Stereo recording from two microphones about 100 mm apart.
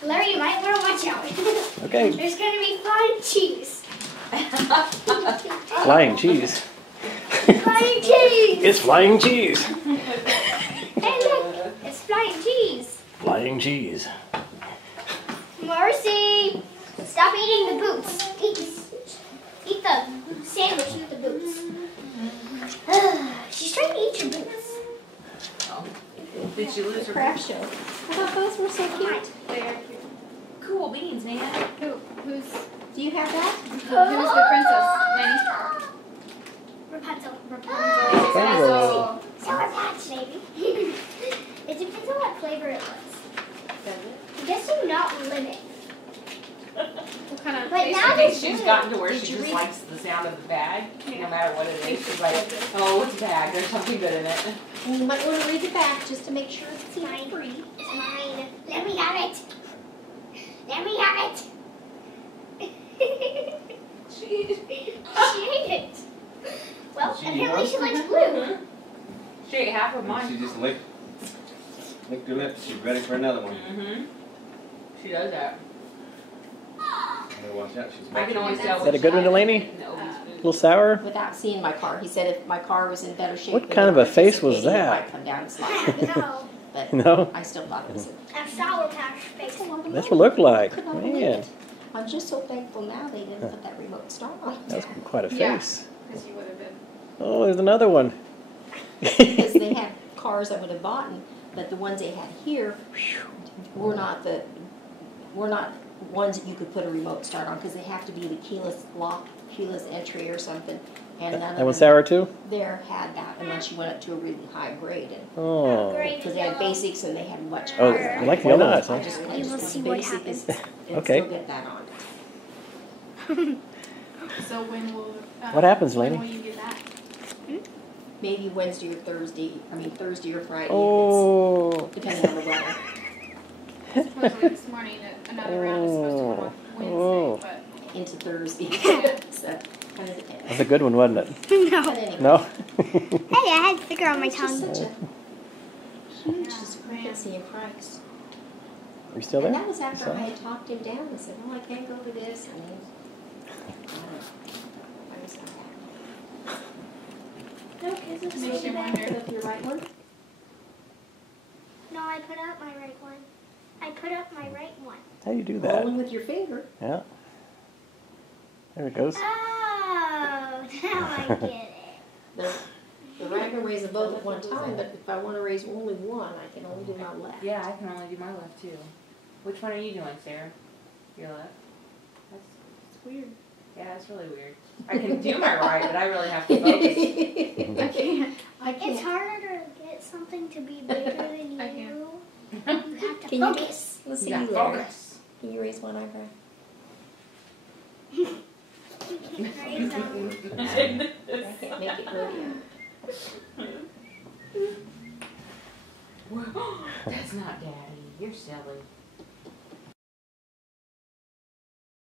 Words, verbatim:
Larry, you might want to watch out. Okay. There's going to be flying cheese. Flying cheese? Flying cheese! It's flying cheese! Hey look! It's flying cheese! Flying cheese. Marcy! Stop eating the boots. Eat, eat the sandwich, eat the boots. Uh, she's trying to eat your boots. Oh. Did she lose her craft show? I thought those were so cute. They are cute. Cool beans, man. Who? Who's? Do you have that? Who's the princess, Lenny? Rapunzel. Rapunzel. Rapunzel. Sour Patch, maybe. It depends on what flavor it was. Does it? I guess do not limit. What kind of? But now that she's gotten to where she just likes the sound of the bag, no matter what it is. She's like, oh, it's a bag. There's something good in it. You might want to read the back just to make sure it's mine. Free. It's mine. Let me have it. Let me have it. She ate it. Well, she apparently she likes blue. Mm-hmm. She ate half of mine. She just licked, licked her lips. She's ready for another one. Mm-hmm. She does that. Watch out. She's I can always tell. Is that a good one, Delaney? No. Uh, a little sour? Without seeing my car. He said if my car was in better shape. What kind of a face was that? Might come down and slide. No. But no? I still thought it was a Sour Patch face. That's what it looked like. Man. I'm just so thankful now they didn't put that remote start on. That's quite a face. Because you would have been. Oh, there's another one. Because they had cars I would have bought, but the ones they had here were not the were not ones that you could put a remote start on because they have to be the keyless lock, keyless entry or something. And none that was sour too? There had that unless you went up to a really high grade. And oh. Because they had basics and they had much higher. Oh, I like the other ones. I just like see what happens. Okay. Still get that on. So when will? Uh, what happens, Lainey? When will you get that? Hmm? Maybe Wednesday or Thursday. I mean Thursday or Friday. Oh. Depending on the weather. Supposedly this morning another oh. round is supposed to come on Wednesday, oh. but into Thursday. So. That's a good one, wasn't it? No. Anyway. No? Hey, I had sugar on my tongue. Such a huge discrepancy in price. Are you still there? And that was after so. I had talked him down. I said, oh, I can't go to this. I mean, I was not happy. Okay, so makes you wonder if your right one? No, I put up my right one. I put up my right one. How do you do that? Rolling with your finger. Yeah. There it goes. Oh, now I get it. The, the right can raise them both at one time, but if I want to raise only one, I can only do my left. Yeah, I can only do my left too. Which one are you doing, Sarah? Your left? That's, that's weird. Yeah, it's really weird. I can do my right, but I really have to focus. I can't. I can't. It's harder to get something to be bigger than you. I can't. You have to can focus. You, let's see you focus. Can you raise one eyebrow? I can't make it rodeo. That's not Daddy. You're silly.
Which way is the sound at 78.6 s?
25° left (ahead or behind).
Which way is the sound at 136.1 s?
20° left (ahead or behind).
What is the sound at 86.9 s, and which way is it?
Speech, 25° left (ahead or behind).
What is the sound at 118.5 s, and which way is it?
Speech, 25° left (ahead or behind).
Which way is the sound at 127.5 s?
5° left (ahead or behind).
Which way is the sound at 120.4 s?
20° left (ahead or behind).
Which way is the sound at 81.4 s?
65° left (ahead or behind).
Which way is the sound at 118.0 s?
10° left (ahead or behind).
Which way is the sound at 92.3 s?
45° left (ahead or behind).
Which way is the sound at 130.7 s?
20° left (ahead or behind).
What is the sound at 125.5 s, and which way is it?
Speech, 20° left (ahead or behind).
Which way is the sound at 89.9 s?
20° left (ahead or behind).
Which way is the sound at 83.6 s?
25° left (ahead or behind).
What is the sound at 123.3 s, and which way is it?
Speech, 5° left (ahead or behind).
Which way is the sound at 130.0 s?
65° left (ahead or behind).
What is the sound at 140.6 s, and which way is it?
Speech, 20° left (ahead or behind).